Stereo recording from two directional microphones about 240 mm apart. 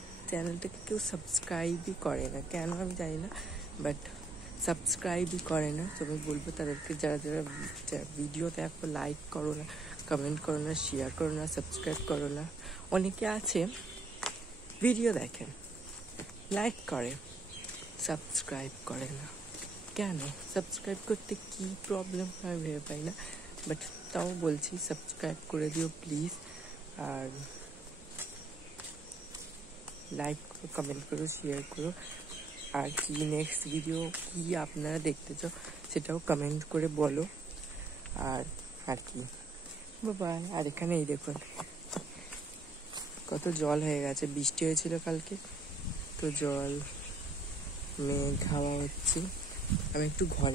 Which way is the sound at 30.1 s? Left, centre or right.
Centre.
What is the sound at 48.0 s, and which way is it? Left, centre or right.
Speech, centre.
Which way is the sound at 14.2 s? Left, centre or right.
Centre.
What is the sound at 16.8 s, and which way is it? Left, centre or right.
Speech, centre.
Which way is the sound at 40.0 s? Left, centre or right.
Centre.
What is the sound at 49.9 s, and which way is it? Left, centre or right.
Speech, left.